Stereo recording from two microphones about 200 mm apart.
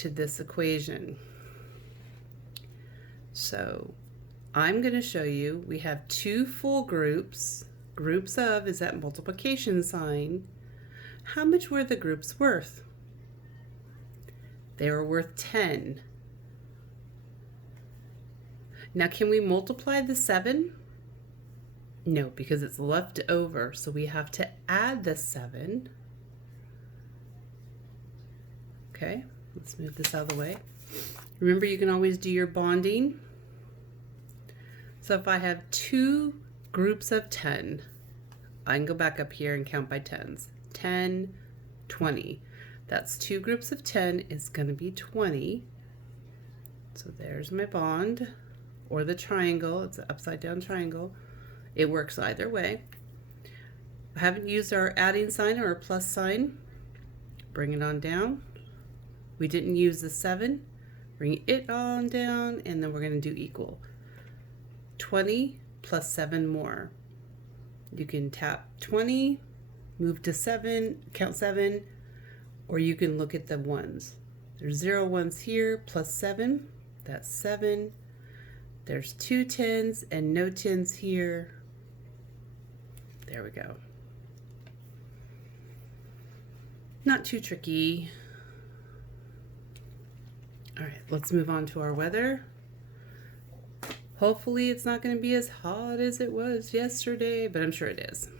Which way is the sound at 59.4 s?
50° right (ahead or behind).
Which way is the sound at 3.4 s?
45° right (ahead or behind).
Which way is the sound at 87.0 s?
45° right (ahead or behind).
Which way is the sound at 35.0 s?
45° right (ahead or behind).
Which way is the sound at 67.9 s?
50° right (ahead or behind).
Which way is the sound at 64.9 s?
50° right (ahead or behind).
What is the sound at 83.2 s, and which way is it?
Speech, 50° right (ahead or behind).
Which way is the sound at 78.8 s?
45° right (ahead or behind).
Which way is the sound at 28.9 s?
50° right (ahead or behind).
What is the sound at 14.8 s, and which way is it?
Speech, 45° right (ahead or behind).